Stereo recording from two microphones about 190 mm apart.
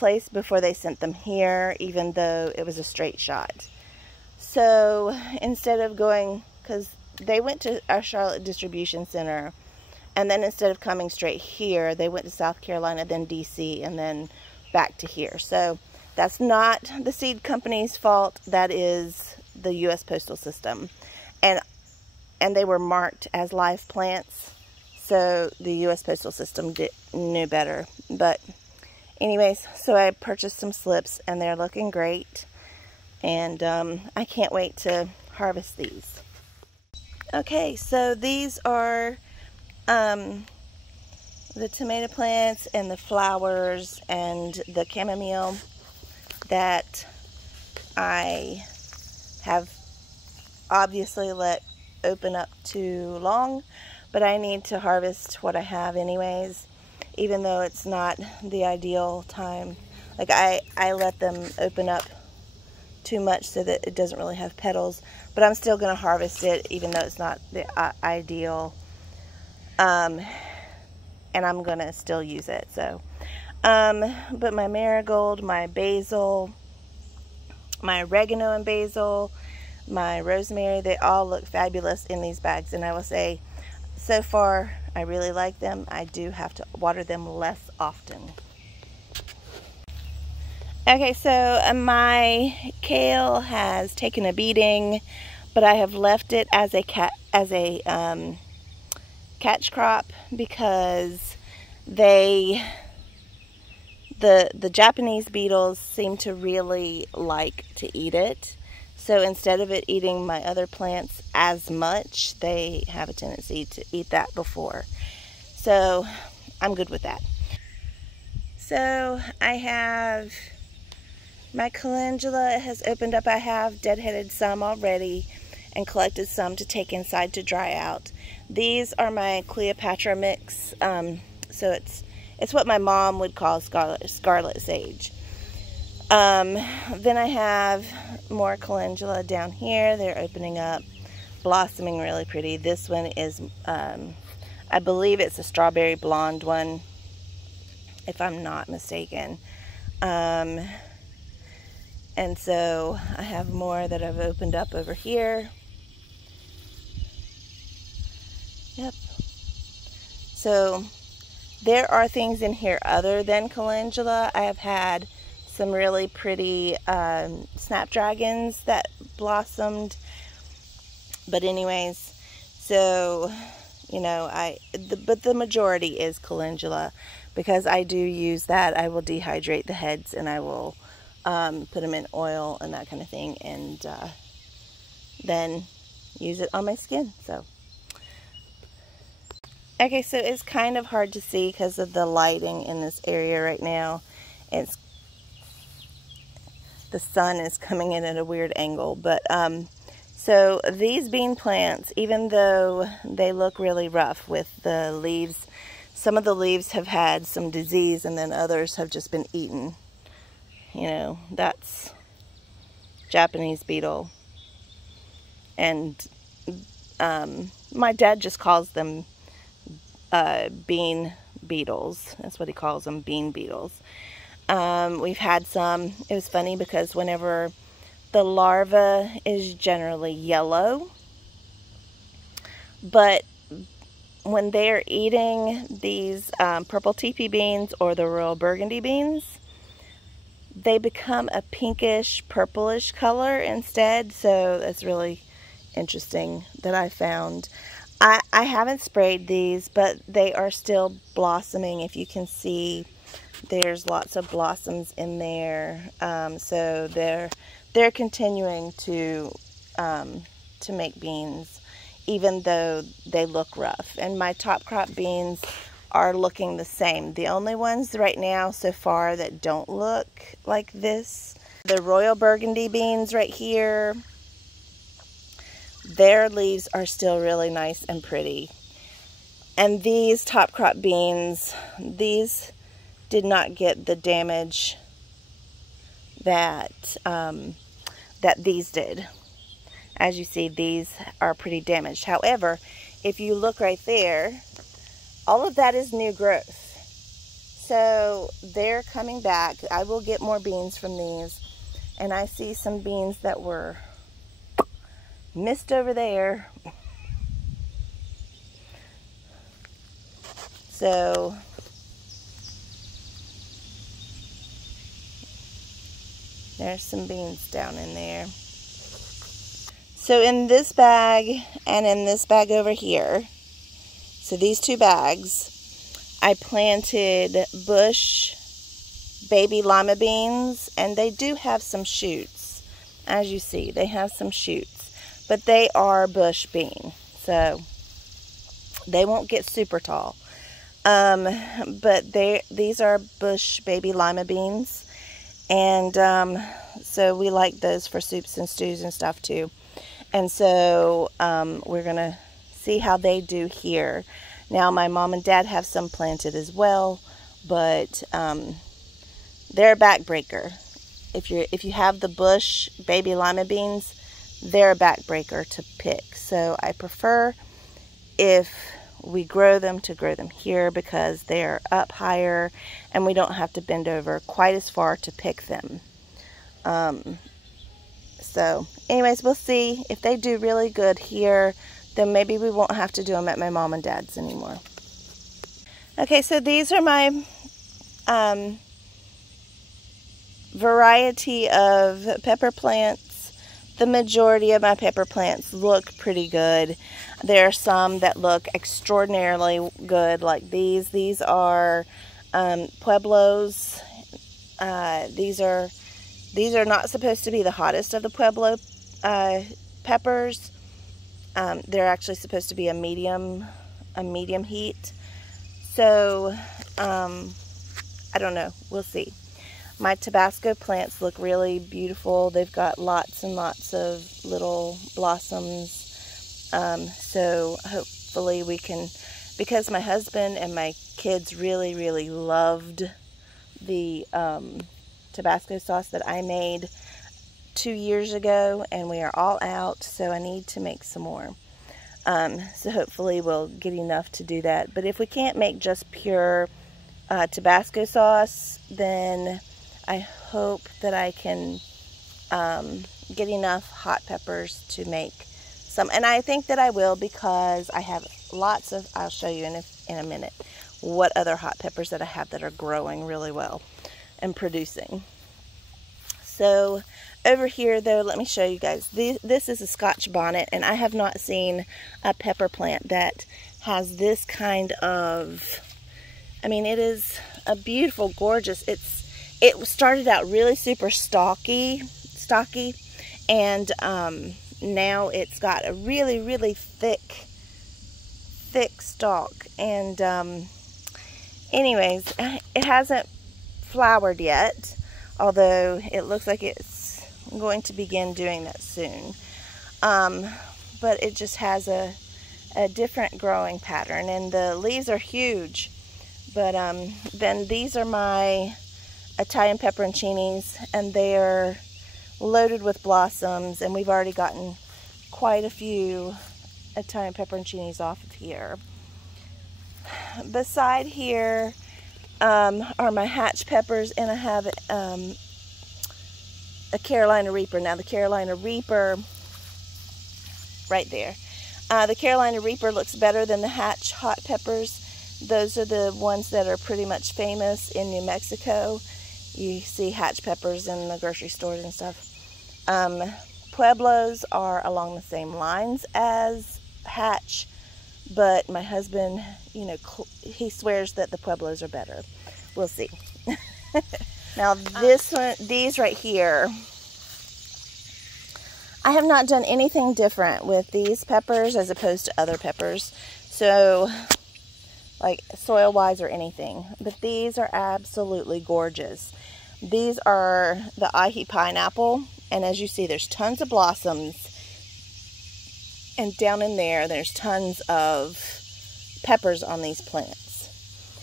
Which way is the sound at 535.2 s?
5° right (ahead or behind).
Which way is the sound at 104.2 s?
5° left (ahead or behind).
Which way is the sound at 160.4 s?
5° right (ahead or behind).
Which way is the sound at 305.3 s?
15° right (ahead or behind).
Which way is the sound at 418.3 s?
Centre (ahead or behind).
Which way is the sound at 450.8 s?
5° right (ahead or behind).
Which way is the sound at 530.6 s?
Centre (ahead or behind).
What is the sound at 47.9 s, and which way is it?
Cricket, centre (ahead or behind).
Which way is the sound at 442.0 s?
Centre (ahead or behind).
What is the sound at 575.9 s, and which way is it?
Speech, 10° left (ahead or behind).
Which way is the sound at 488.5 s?
Centre (ahead or behind).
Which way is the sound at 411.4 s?
Centre (ahead or behind).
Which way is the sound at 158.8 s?
5° right (ahead or behind).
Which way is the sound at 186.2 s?
10° right (ahead or behind).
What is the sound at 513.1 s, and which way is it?
Speech, centre (ahead or behind).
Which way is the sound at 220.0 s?
Centre (ahead or behind).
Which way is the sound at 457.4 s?
Centre (ahead or behind).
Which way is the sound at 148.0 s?
5° right (ahead or behind).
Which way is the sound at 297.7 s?
15° right (ahead or behind).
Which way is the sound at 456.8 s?
15° left (ahead or behind).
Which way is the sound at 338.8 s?
10° right (ahead or behind).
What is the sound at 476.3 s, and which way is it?
Speech, centre (ahead or behind).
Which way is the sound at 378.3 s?
20° right (ahead or behind).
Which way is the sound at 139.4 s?
10° right (ahead or behind).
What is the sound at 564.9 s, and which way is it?
Speech, 15° left (ahead or behind).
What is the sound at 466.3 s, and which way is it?
Speech, 5° right (ahead or behind).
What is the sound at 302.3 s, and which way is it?
A woman's voice, 25° right (ahead or behind).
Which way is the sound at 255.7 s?
5° right (ahead or behind).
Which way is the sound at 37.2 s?
5° left (ahead or behind).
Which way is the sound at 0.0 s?
10° right (ahead or behind).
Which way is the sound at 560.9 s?
5° right (ahead or behind).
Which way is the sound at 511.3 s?
Centre (ahead or behind).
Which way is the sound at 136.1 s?
10° right (ahead or behind).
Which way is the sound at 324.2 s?
Centre (ahead or behind).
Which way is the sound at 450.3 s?
5° left (ahead or behind).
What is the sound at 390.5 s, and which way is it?
Speech, 5° left (ahead or behind).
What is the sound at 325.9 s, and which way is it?
Speech, centre (ahead or behind).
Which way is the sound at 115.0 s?
Centre (ahead or behind).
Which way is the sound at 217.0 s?
5° right (ahead or behind).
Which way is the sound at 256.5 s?
5° right (ahead or behind).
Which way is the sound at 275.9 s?
5° left (ahead or behind).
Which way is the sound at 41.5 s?
10° left (ahead or behind).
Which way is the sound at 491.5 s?
5° left (ahead or behind).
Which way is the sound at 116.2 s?
Centre (ahead or behind).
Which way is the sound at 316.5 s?
10° right (ahead or behind).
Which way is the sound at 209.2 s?
20° right (ahead or behind).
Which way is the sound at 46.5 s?
Centre (ahead or behind).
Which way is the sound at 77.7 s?
5° right (ahead or behind).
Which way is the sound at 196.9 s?
10° right (ahead or behind).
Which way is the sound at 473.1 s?
Centre (ahead or behind).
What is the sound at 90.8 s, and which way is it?
Speech, 5° right (ahead or behind).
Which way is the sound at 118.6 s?
Centre (ahead or behind).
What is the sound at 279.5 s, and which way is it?
Speech, 5° left (ahead or behind).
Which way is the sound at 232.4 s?
10° right (ahead or behind).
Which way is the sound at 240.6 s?
10° right (ahead or behind).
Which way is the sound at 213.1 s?
5° right (ahead or behind).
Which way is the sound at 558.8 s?
20° right (ahead or behind).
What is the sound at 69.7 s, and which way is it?
A woman's voice, centre (ahead or behind).